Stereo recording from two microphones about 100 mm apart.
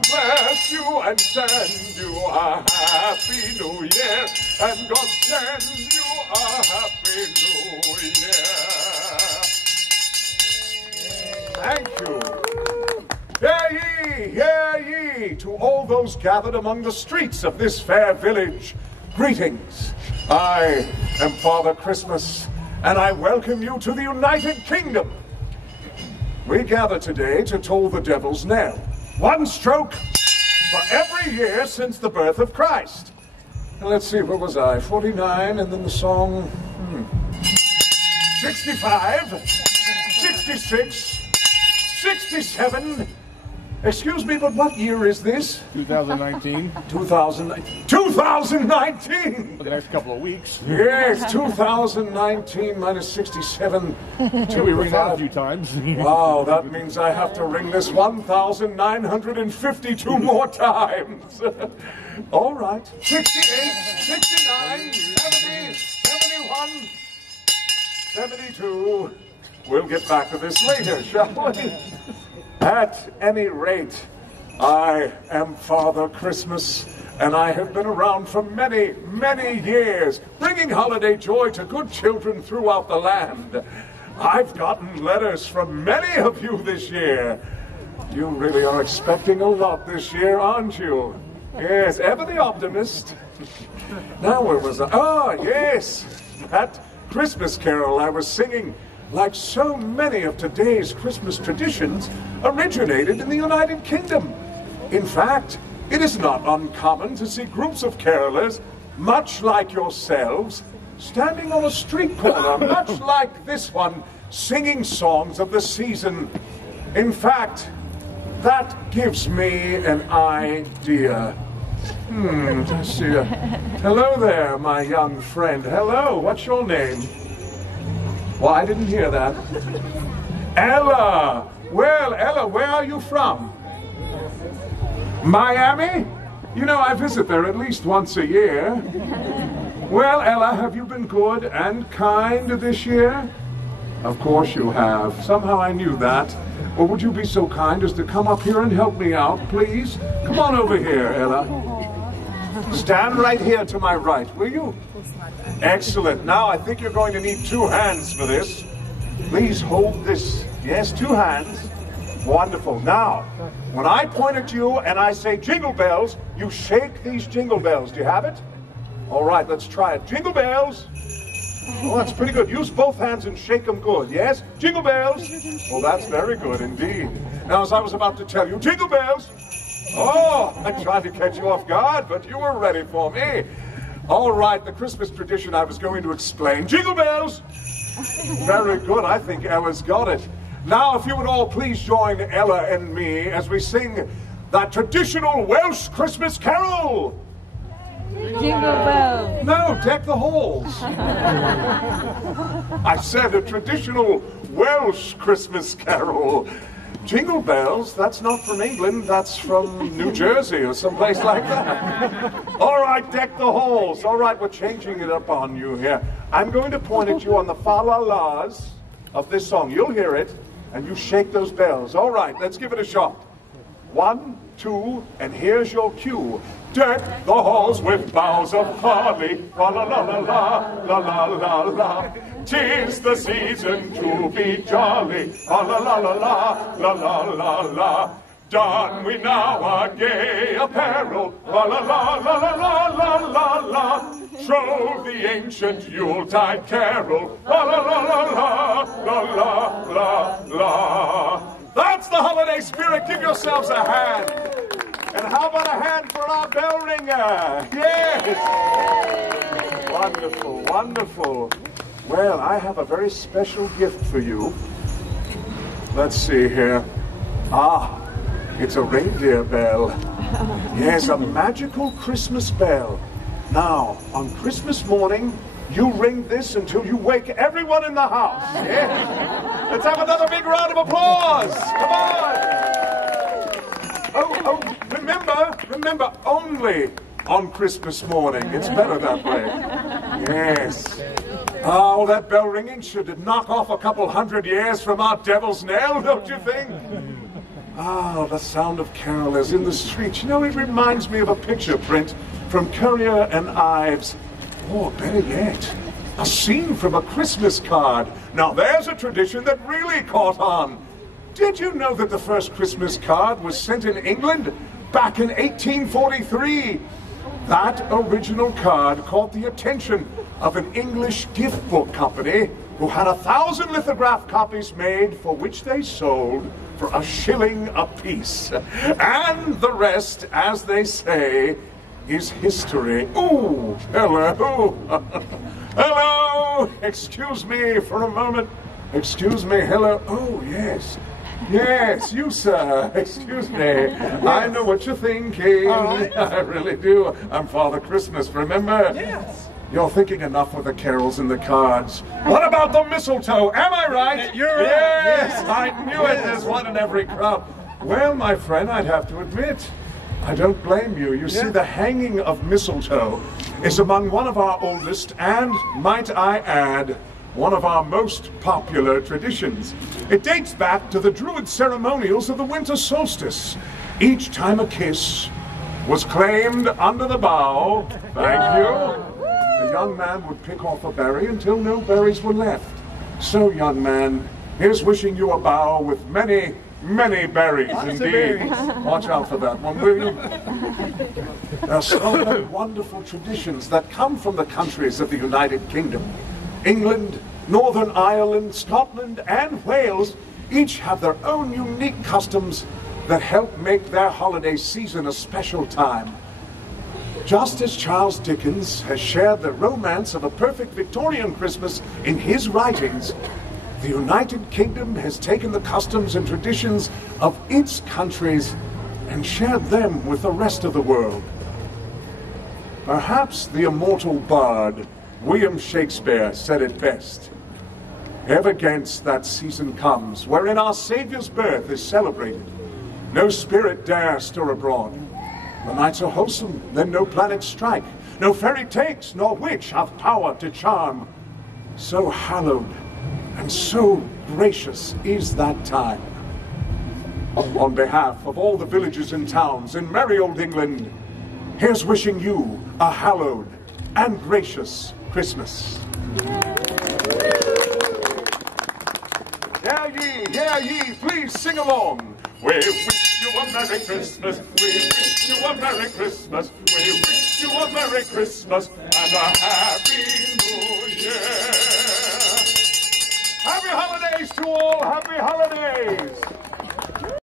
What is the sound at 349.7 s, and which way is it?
A man's voice, 10° right (ahead or behind).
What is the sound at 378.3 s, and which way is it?
A man's voice, 30° right (ahead or behind).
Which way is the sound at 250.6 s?
20° left (ahead or behind).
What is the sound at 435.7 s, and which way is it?
A man's voice, 15° left (ahead or behind).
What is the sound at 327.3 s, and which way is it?
A man's voice, 15° left (ahead or behind).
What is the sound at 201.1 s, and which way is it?
Jingle bell, 20° left (ahead or behind).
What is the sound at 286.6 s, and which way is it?
A man's voice, 10° left (ahead or behind).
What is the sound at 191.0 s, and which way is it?
A man's voice, 15° left (ahead or behind).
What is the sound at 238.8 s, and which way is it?
Music, 15° left (ahead or behind).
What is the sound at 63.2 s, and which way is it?
Speech, 10° right (ahead or behind).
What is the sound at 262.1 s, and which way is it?
Music, 20° left (ahead or behind).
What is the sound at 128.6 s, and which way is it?
Speech, 10° right (ahead or behind).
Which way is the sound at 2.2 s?
20° left (ahead or behind).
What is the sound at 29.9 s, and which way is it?
Bell, 10° right (ahead or behind).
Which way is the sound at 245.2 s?
25° left (ahead or behind).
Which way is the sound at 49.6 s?
30° left (ahead or behind).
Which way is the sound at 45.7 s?
25° left (ahead or behind).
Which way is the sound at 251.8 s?
15° left (ahead or behind).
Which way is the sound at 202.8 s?
15° left (ahead or behind).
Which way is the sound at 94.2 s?
15° left (ahead or behind).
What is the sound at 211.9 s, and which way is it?
Jingle bell, 20° left (ahead or behind).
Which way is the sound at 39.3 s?
10° right (ahead or behind).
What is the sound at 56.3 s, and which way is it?
A man's voice, 20° left (ahead or behind).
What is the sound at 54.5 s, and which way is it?
A man's voice, 35° left (ahead or behind).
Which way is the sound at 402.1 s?
10° left (ahead or behind).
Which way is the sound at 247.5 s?
20° left (ahead or behind).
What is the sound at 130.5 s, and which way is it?
A man's voice, 10° left (ahead or behind).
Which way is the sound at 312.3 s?
15° left (ahead or behind).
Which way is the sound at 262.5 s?
15° left (ahead or behind).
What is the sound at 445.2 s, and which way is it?
A man's voice, 15° left (ahead or behind).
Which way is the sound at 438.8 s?
15° left (ahead or behind).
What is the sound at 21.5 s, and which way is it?
A man's voice, 15° left (ahead or behind).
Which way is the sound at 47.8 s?
Centre (ahead or behind).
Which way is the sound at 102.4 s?
10° left (ahead or behind).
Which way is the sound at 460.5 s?
15° right (ahead or behind).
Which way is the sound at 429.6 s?
15° left (ahead or behind).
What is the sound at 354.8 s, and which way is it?
A man's voice, 5° right (ahead or behind).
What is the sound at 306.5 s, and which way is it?
A man's voice, 15° left (ahead or behind).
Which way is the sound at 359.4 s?
20° right (ahead or behind).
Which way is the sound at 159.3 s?
15° left (ahead or behind).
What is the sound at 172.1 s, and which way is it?
A man's voice, 20° left (ahead or behind).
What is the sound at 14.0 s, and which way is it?
Speech, 10° right (ahead or behind).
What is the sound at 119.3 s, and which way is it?
Mantra, 20° left (ahead or behind).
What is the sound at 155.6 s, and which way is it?
A man's voice, 15° left (ahead or behind).